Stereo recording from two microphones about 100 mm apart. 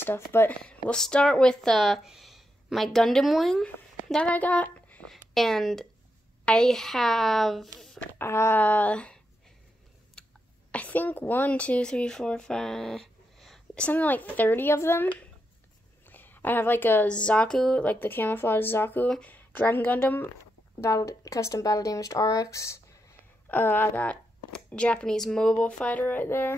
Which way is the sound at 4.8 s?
15° left (ahead or behind).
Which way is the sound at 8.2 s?
25° left (ahead or behind).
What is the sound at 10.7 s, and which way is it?
A woman's voice, 15° left (ahead or behind).